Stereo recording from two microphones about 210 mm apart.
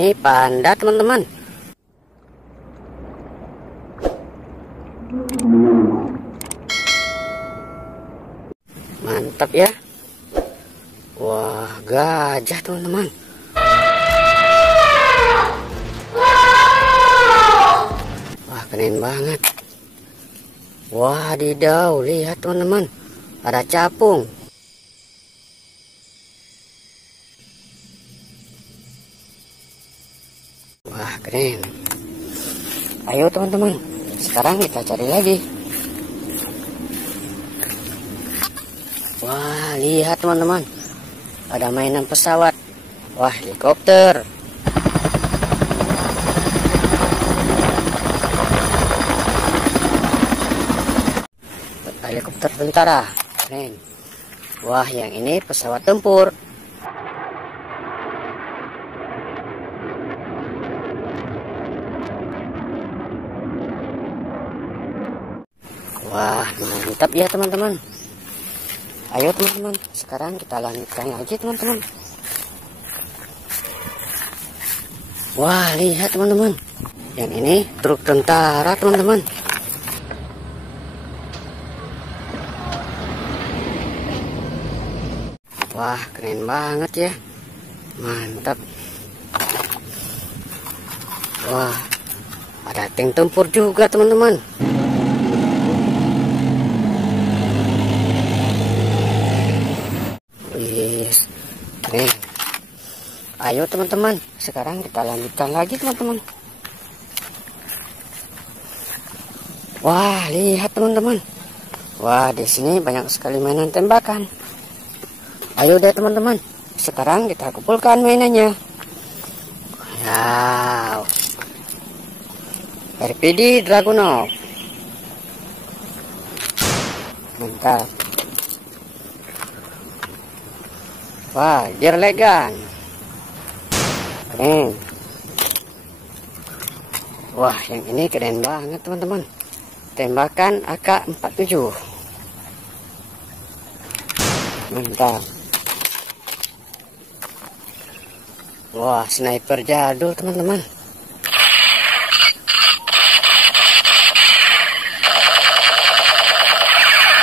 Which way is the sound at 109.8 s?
Centre (ahead or behind).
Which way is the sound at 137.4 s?
10° left (ahead or behind).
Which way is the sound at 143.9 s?
Centre (ahead or behind).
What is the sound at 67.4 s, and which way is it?
Speech, 5° left (ahead or behind).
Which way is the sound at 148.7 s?
Centre (ahead or behind).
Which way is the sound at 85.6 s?
Centre (ahead or behind).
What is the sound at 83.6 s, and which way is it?
Vehicle, 35° left (ahead or behind).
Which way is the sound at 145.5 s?
30° left (ahead or behind).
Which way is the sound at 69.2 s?
Centre (ahead or behind).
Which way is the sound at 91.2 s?
Centre (ahead or behind).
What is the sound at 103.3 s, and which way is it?
Speech, centre (ahead or behind).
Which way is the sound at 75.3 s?
Centre (ahead or behind).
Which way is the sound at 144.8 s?
10° left (ahead or behind).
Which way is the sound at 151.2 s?
10° right (ahead or behind).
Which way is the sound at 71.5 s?
10° right (ahead or behind).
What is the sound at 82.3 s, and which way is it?
Vehicle, 5° left (ahead or behind).